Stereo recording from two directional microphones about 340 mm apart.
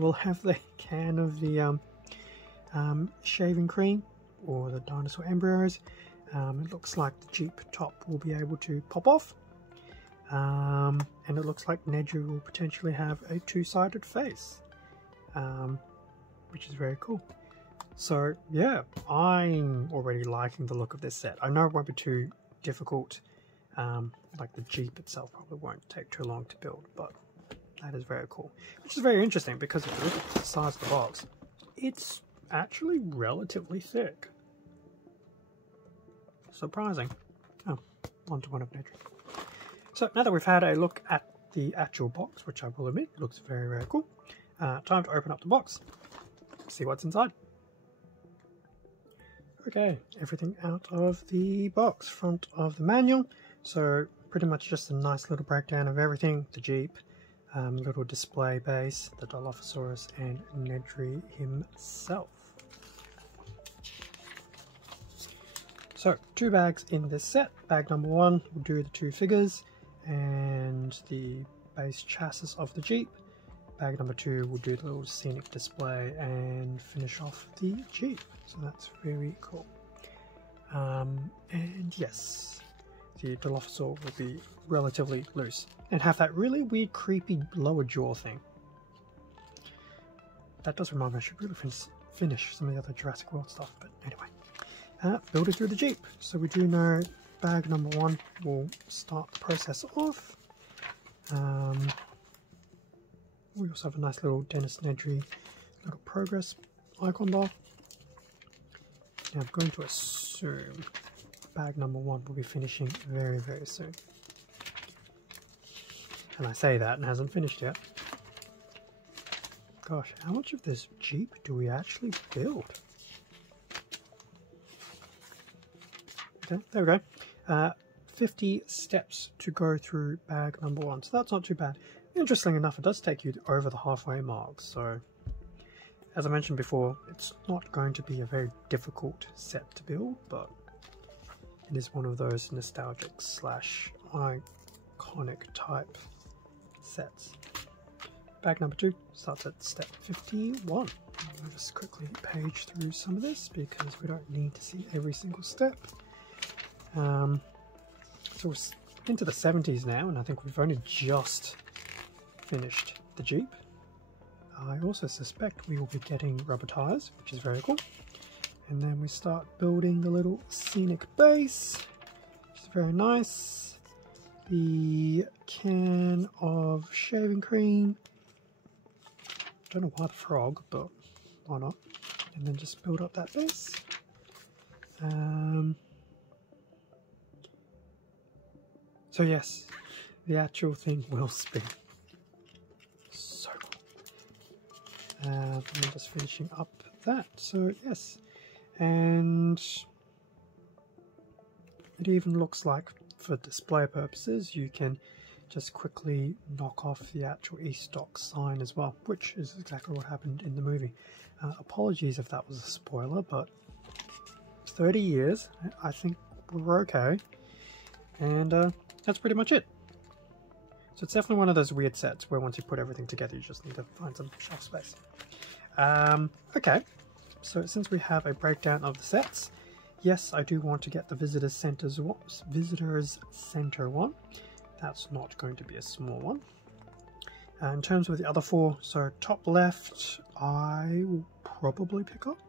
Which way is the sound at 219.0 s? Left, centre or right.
Centre.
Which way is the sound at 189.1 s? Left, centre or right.
Centre.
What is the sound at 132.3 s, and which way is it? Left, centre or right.
Speech, centre.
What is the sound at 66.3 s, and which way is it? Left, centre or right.
Speech, centre.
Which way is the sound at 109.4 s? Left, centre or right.
Centre.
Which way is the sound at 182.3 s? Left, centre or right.
Centre.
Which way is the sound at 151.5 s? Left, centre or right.
Centre.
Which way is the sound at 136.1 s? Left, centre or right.
Centre.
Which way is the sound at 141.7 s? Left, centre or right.
Centre.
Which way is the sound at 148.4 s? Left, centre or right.
Centre.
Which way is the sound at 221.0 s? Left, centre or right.
Centre.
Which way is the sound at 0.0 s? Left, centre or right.
Centre.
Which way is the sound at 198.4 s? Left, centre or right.
Centre.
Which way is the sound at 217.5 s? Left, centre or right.
Centre.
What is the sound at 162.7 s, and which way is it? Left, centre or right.
Speech, centre.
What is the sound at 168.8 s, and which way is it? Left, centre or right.
Speech, centre.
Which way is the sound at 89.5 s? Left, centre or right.
Centre.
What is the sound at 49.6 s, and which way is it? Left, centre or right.
Speech, centre.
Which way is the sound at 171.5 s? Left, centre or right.
Right.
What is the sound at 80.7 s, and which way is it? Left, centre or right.
Speech, centre.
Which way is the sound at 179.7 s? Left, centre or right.
Centre.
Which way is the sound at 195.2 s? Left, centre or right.
Centre.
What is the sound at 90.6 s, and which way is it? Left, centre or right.
Speech, centre.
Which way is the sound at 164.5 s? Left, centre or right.
Centre.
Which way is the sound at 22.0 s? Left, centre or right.
Centre.